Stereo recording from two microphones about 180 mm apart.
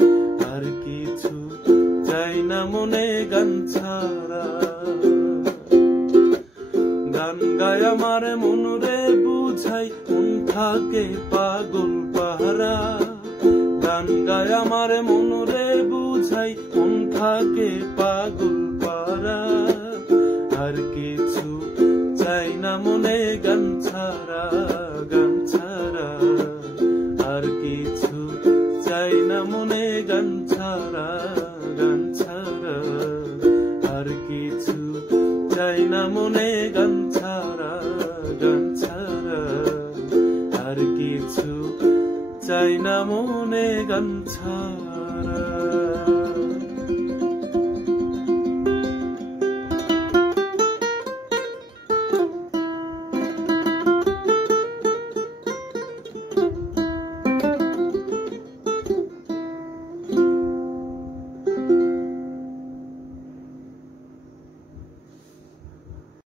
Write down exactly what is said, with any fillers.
আর কিছু চাই না মনে গান ছাড়া। গান গায় আমার মন রে বুঝাই মন থাকে পাগল পাহারা। গান গায় আমার মন রে বুঝাই মন থাকে পাগল পাহারা। আর কিছু চাই না মনে গান ছাড়া, গান ছাড়া। আর কিছু চাই না মনে গান ছাড়া, গান ছাড়া। আর কিছু চাই না মনে গান ছাড়া, গান ছাড়া। আর কিছু চাই না মনে গান ছাড়া।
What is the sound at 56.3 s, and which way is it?
Music, 25° right (ahead or behind).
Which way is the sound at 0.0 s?
20° right (ahead or behind).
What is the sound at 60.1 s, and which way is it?
Music, 25° right (ahead or behind).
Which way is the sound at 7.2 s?
10° left (ahead or behind).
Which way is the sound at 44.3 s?
10° left (ahead or behind).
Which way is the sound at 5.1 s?
25° right (ahead or behind).